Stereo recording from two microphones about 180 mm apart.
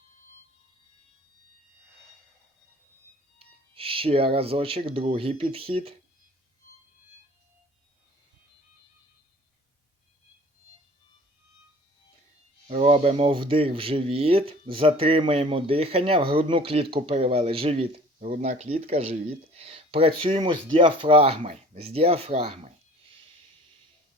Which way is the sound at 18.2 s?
45° right (ahead or behind).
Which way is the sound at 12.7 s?
40° right (ahead or behind).